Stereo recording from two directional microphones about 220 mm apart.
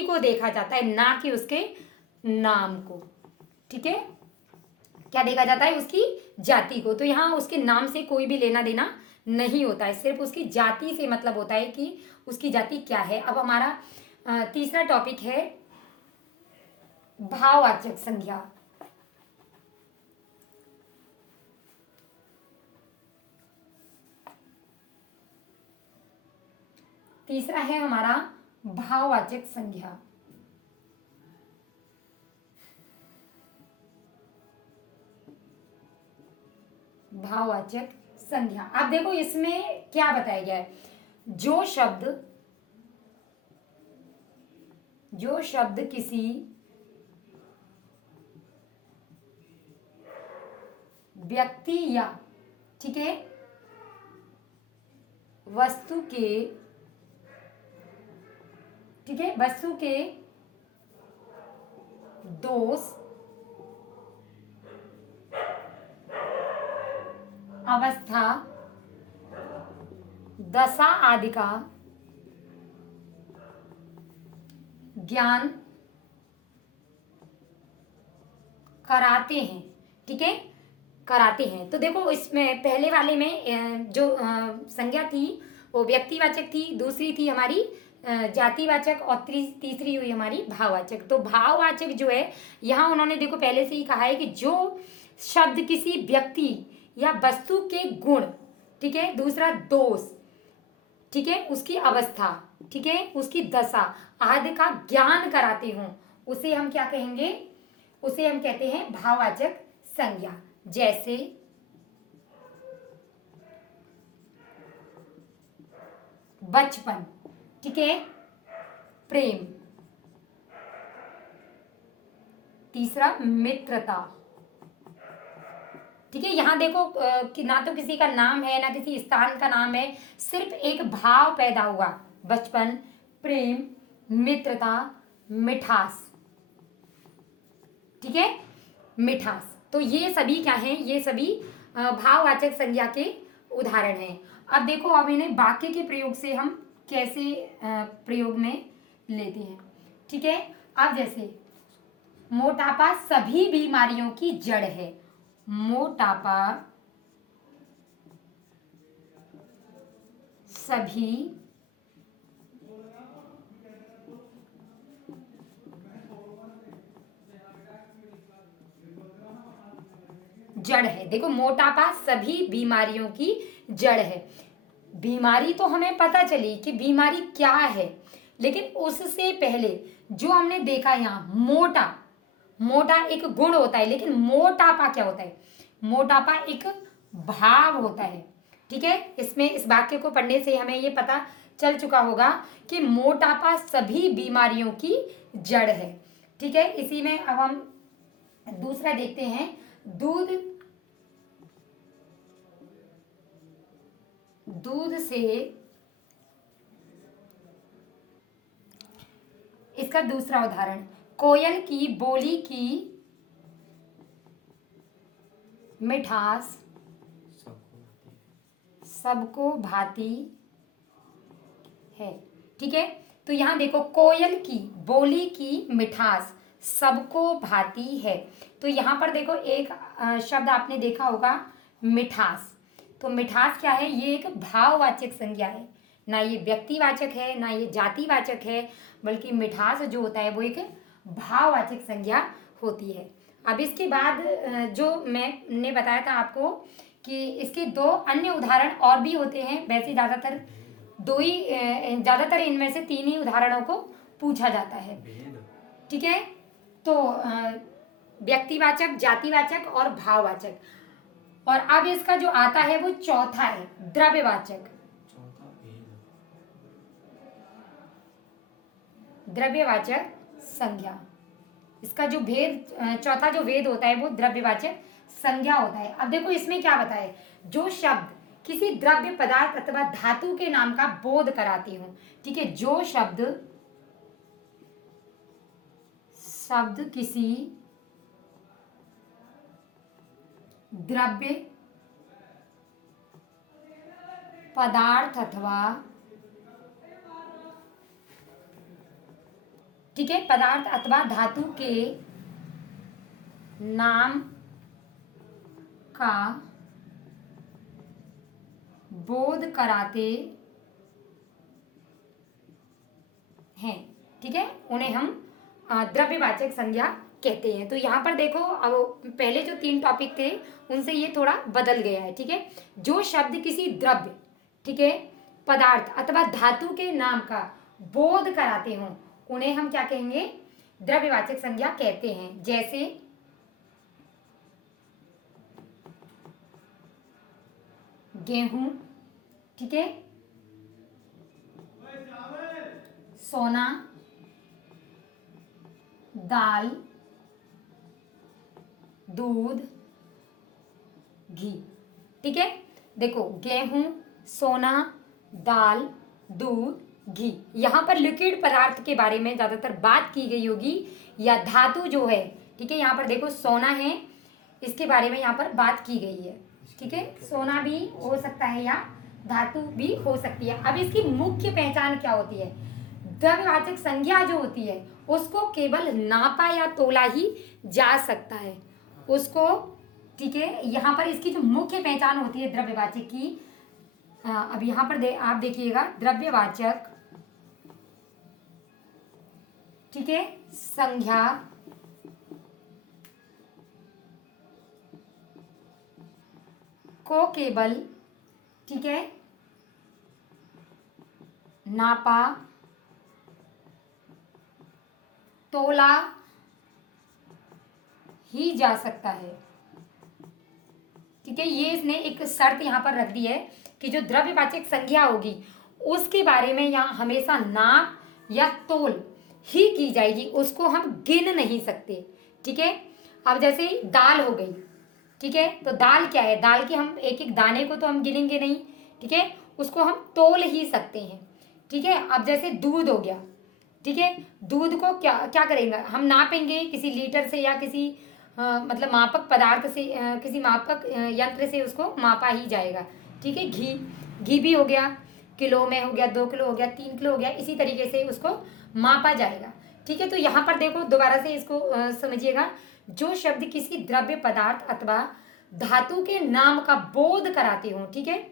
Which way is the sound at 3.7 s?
25° left (ahead or behind).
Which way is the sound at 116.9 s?
20° left (ahead or behind).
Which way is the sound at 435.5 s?
35° left (ahead or behind).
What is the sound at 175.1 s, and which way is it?
A woman's voice, 15° left (ahead or behind).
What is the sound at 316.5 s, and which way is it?
A woman's voice, 45° left (ahead or behind).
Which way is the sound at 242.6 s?
40° left (ahead or behind).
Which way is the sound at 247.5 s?
35° left (ahead or behind).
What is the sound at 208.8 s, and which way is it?
Squish, 50° left (ahead or behind).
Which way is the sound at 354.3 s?
30° left (ahead or behind).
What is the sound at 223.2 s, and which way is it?
A woman's voice, 35° left (ahead or behind).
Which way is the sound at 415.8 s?
30° left (ahead or behind).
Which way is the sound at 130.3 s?
20° left (ahead or behind).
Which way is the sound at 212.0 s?
20° left (ahead or behind).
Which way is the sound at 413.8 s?
45° left (ahead or behind).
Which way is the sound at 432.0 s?
35° left (ahead or behind).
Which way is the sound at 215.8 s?
25° left (ahead or behind).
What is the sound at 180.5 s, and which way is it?
A woman's voice, 20° left (ahead or behind).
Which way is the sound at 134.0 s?
20° left (ahead or behind).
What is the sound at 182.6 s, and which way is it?
A woman's voice, 35° left (ahead or behind).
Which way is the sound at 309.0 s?
25° left (ahead or behind).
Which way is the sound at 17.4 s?
25° left (ahead or behind).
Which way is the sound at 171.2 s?
40° left (ahead or behind).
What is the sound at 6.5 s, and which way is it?
A woman's voice, 35° left (ahead or behind).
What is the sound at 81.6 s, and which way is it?
A woman's voice, 45° left (ahead or behind).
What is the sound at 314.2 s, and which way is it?
A woman's voice, 30° left (ahead or behind).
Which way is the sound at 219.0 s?
20° left (ahead or behind).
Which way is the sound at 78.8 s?
25° left (ahead or behind).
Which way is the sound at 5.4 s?
15° left (ahead or behind).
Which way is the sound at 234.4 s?
35° left (ahead or behind).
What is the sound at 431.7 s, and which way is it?
Speech, 15° left (ahead or behind).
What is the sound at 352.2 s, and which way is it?
A woman's voice, 15° left (ahead or behind).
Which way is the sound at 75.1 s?
15° left (ahead or behind).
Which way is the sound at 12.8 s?
20° left (ahead or behind).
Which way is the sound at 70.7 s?
30° left (ahead or behind).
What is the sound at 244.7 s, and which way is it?
A woman's voice, 40° left (ahead or behind).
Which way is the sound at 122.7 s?
15° left (ahead or behind).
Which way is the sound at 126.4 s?
30° left (ahead or behind).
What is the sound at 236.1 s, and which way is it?
A woman's voice, 40° left (ahead or behind).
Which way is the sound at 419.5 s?
40° left (ahead or behind).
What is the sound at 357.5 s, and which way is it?
A woman's voice, 35° left (ahead or behind).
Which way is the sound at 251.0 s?
30° left (ahead or behind).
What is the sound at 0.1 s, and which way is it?
A woman's voice, 35° left (ahead or behind).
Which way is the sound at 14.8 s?
45° left (ahead or behind).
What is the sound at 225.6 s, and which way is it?
A woman's voice, 30° left (ahead or behind).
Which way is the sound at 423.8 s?
35° left (ahead or behind).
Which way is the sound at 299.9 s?
35° left (ahead or behind).